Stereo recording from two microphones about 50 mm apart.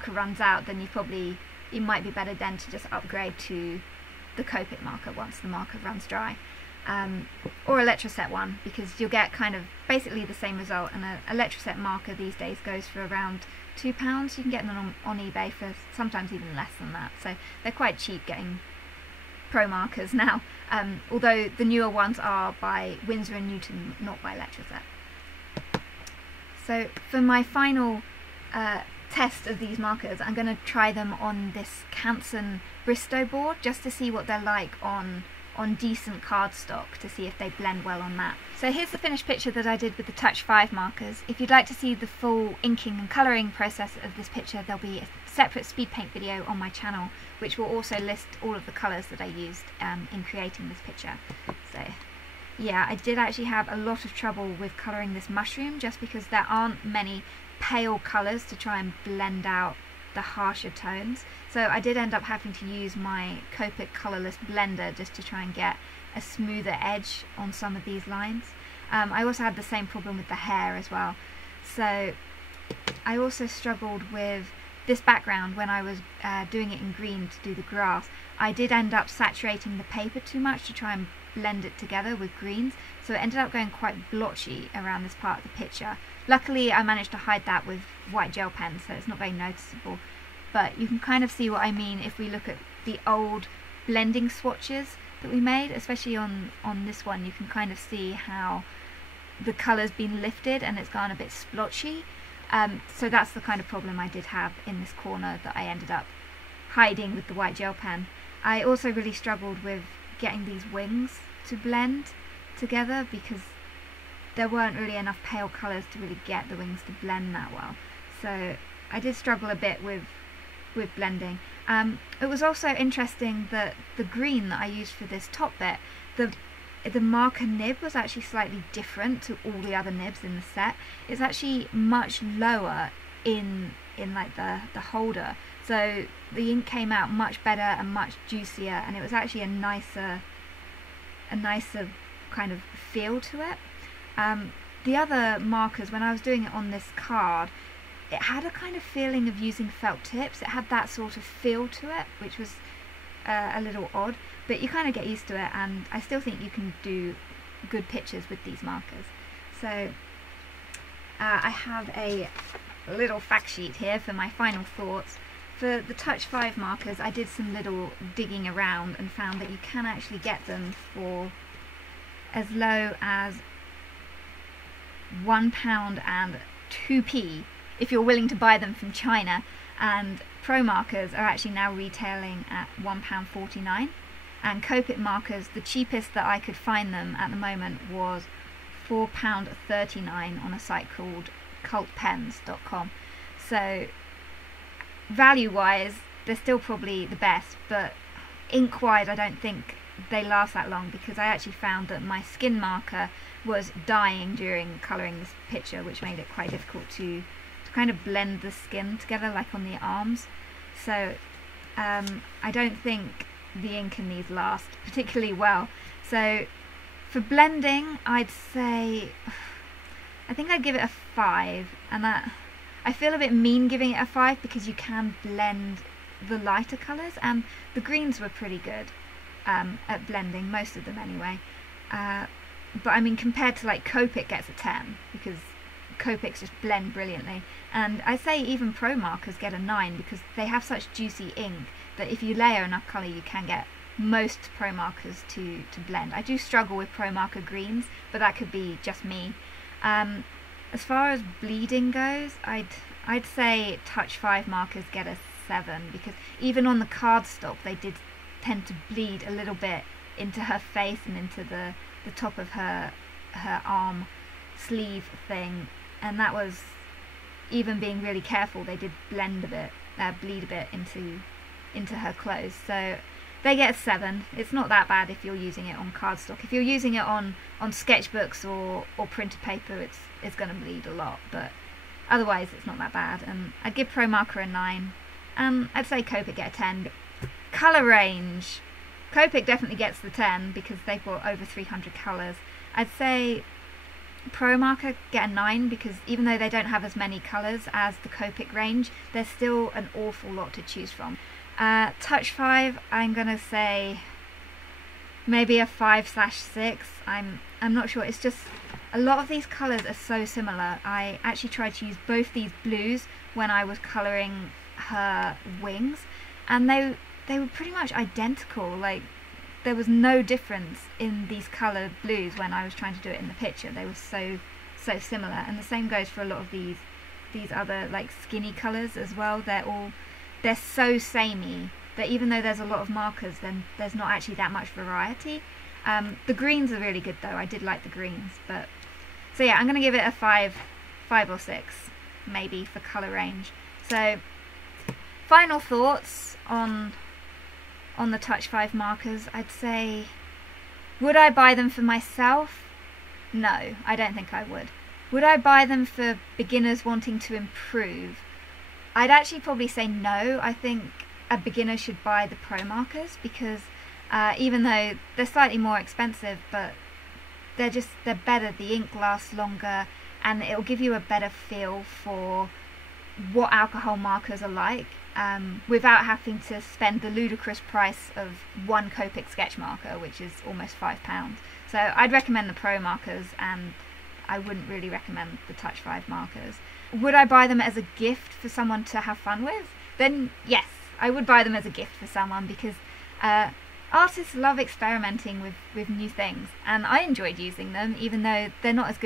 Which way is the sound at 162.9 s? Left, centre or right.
Centre.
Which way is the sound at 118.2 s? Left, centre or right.
Centre.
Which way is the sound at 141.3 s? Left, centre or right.
Centre.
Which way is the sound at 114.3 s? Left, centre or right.
Centre.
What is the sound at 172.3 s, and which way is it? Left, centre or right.
Speech, centre.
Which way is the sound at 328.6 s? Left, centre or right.
Centre.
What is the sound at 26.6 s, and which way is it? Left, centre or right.
A woman's voice, centre.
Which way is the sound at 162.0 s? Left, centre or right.
Left.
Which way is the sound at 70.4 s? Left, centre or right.
Centre.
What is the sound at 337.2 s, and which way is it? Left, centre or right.
Speech, centre.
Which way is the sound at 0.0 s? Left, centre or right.
Centre.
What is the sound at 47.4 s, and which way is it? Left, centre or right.
Speech, centre.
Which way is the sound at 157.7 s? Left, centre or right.
Centre.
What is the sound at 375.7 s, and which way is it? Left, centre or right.
A woman's voice, centre.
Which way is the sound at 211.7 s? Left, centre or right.
Centre.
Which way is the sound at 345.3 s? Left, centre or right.
Centre.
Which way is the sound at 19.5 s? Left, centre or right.
Centre.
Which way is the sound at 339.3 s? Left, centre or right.
Centre.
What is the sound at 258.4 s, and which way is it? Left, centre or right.
A woman's voice, centre.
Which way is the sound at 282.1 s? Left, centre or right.
Centre.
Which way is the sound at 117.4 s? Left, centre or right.
Centre.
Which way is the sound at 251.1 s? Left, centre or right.
Centre.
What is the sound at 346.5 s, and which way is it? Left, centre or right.
Speech, left.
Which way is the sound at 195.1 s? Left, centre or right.
Centre.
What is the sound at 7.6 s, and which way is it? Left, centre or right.
Speech, centre.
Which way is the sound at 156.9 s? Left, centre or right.
Centre.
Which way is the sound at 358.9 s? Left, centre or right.
Centre.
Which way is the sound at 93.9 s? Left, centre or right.
Centre.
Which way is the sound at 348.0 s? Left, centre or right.
Centre.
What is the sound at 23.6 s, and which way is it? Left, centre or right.
A woman's voice, centre.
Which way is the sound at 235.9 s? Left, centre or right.
Centre.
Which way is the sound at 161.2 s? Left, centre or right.
Centre.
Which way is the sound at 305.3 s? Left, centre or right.
Centre.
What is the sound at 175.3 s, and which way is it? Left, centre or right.
Speech, centre.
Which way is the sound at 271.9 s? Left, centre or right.
Centre.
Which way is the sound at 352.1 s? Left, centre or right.
Centre.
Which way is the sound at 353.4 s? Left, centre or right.
Centre.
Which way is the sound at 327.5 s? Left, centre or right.
Centre.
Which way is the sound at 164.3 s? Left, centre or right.
Centre.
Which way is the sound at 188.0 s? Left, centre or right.
Centre.